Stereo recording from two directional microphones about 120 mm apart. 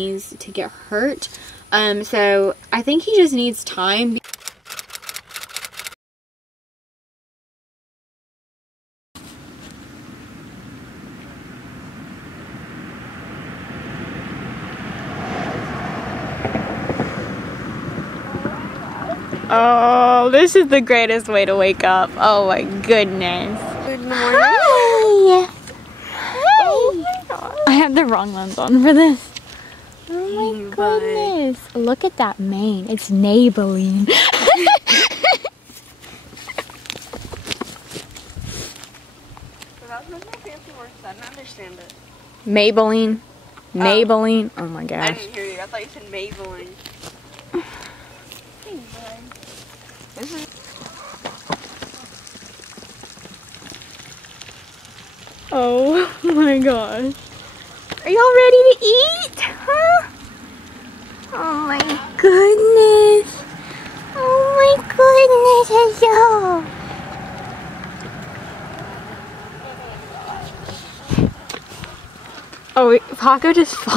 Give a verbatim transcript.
to get hurt. Um, so I think he just needs time. Oh, this is the greatest way to wake up. Oh my goodness. Good morning. Hi. Hi. Oh my God. I have the wrong lens on for this. Oh my goodness. Look at that mane. It's Maybelline. I don't understand it. Maybelline. Maybelline. Oh, oh my gosh. I didn't hear you. I thought you said Maybelline. This is oh my gosh. Are y'all ready to eat? Huh? Oh my goodness. Oh my goodness, y'all. Oh, Paco just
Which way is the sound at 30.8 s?
10° left (ahead or behind).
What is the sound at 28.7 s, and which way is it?
Speech, 40° left (ahead or behind).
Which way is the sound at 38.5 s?
15° left (ahead or behind).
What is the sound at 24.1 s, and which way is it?
Speech, 10° left (ahead or behind).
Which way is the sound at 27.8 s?
50° left (ahead or behind).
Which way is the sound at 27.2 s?
25° left (ahead or behind).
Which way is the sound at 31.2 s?
40° left (ahead or behind).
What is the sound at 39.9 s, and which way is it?
Speech, 10° left (ahead or behind).